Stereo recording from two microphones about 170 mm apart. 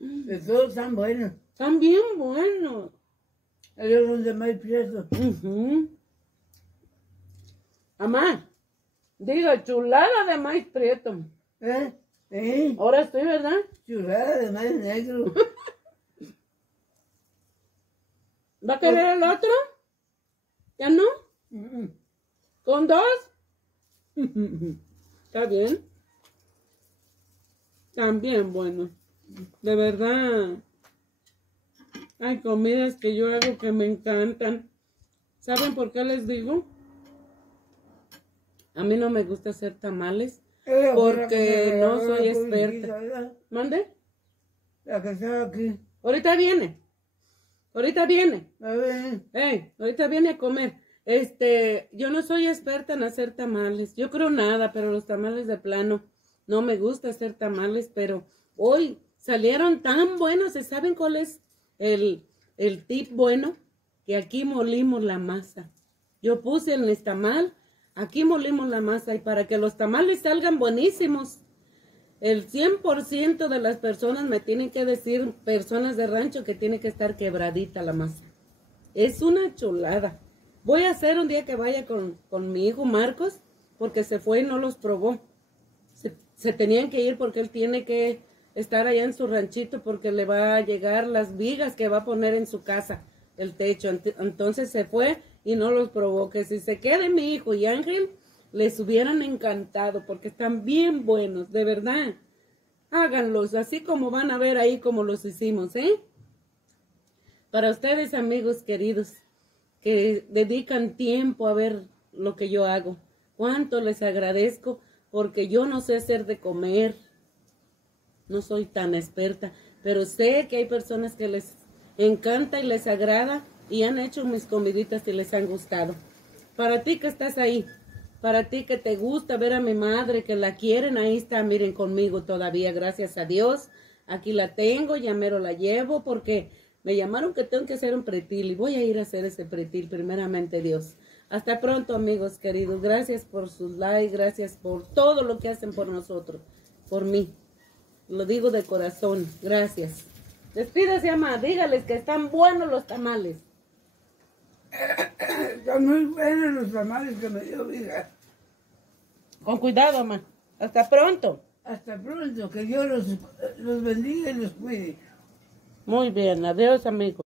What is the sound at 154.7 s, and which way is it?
Speech, 20° left (ahead or behind).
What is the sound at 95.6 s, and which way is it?
Speech, 25° right (ahead or behind).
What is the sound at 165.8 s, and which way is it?
Speech, 25° right (ahead or behind).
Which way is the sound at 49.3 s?
25° right (ahead or behind).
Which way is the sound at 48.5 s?
15° left (ahead or behind).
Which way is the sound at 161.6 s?
15° left (ahead or behind).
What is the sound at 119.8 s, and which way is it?
A woman's voice, 30° right (ahead or behind).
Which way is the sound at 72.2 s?
30° right (ahead or behind).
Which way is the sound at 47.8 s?
20° right (ahead or behind).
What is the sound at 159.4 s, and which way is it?
Speech, 55° right (ahead or behind).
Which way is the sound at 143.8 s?
30° right (ahead or behind).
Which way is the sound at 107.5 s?
30° right (ahead or behind).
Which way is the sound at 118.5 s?
30° right (ahead or behind).